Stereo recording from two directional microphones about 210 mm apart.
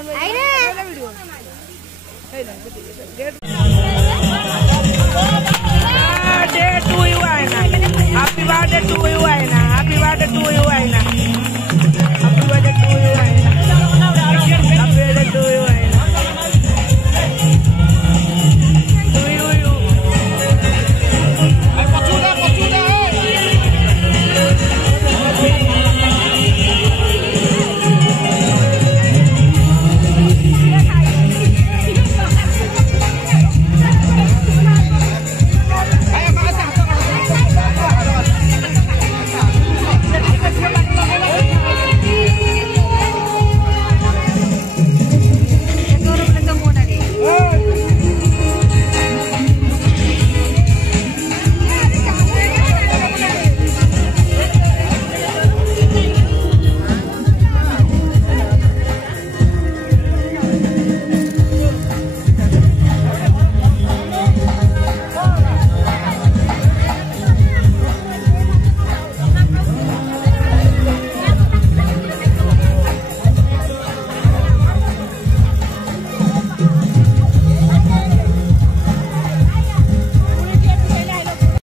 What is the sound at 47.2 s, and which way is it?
Music, 30° left (ahead or behind).